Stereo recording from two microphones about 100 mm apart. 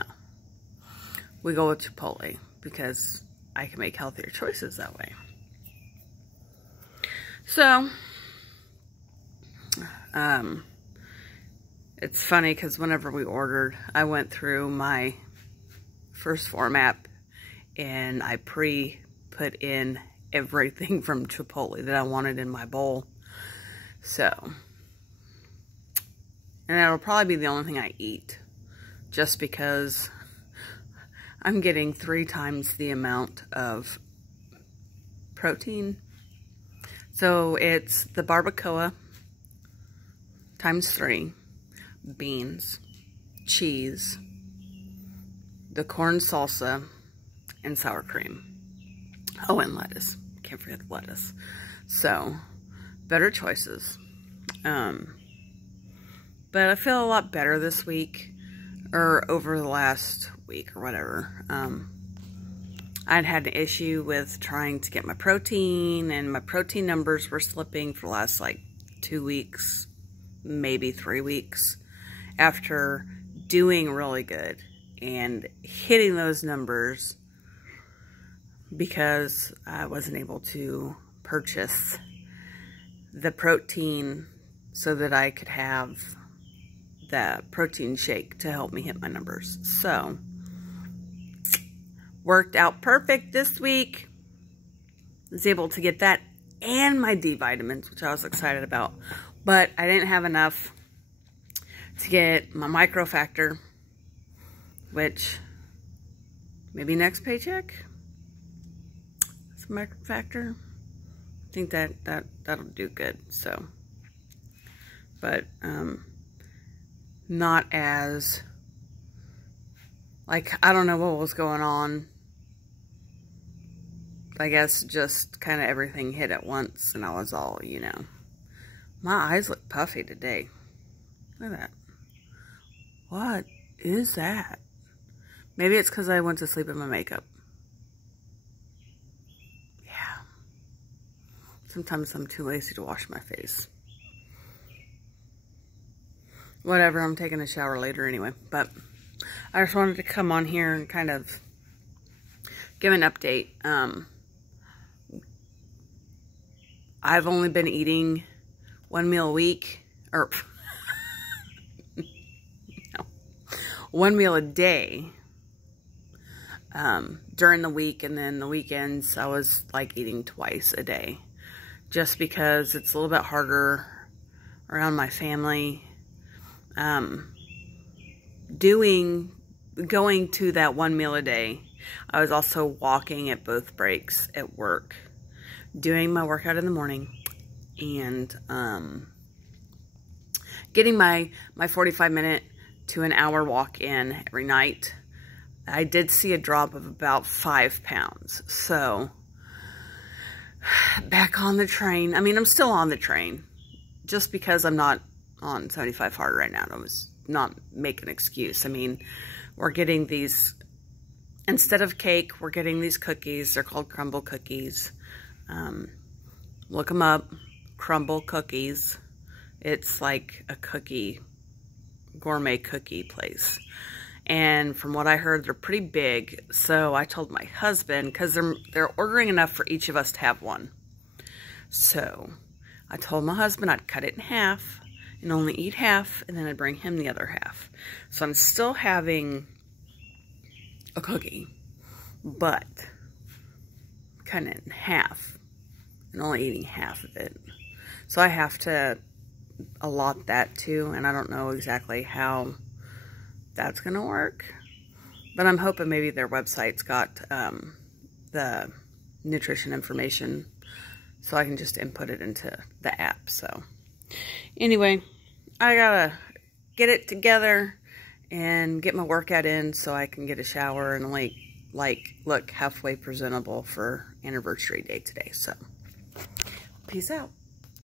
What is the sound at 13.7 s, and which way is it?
Speech, 30° right (ahead or behind).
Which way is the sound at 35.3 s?
30° right (ahead or behind).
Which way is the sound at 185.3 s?
10° right (ahead or behind).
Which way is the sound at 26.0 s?
25° right (ahead or behind).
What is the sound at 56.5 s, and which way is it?
Speech, 20° right (ahead or behind).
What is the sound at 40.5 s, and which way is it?
Speech, 30° right (ahead or behind).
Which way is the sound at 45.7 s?
35° right (ahead or behind).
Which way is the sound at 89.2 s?
30° right (ahead or behind).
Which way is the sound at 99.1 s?
30° right (ahead or behind).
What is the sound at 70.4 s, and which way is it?
Speech, 20° right (ahead or behind).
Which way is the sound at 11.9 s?
15° right (ahead or behind).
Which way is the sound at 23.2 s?
25° right (ahead or behind).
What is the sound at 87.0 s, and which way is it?
Speech, 25° right (ahead or behind).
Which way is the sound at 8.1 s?
55° right (ahead or behind).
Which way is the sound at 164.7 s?
20° right (ahead or behind).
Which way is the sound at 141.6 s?
30° right (ahead or behind).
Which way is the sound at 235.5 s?
15° right (ahead or behind).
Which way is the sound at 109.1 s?
20° right (ahead or behind).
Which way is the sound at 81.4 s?
30° right (ahead or behind).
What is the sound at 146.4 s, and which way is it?
Speech, 35° right (ahead or behind).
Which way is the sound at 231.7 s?
25° right (ahead or behind).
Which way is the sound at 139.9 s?
25° right (ahead or behind).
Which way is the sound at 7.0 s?
10° right (ahead or behind).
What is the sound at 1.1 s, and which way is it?
Speech, 30° right (ahead or behind).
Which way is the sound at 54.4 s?
10° right (ahead or behind).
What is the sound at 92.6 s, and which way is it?
Speech, 25° right (ahead or behind).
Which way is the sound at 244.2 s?
25° right (ahead or behind).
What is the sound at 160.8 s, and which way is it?
Chicken, 35° right (ahead or behind).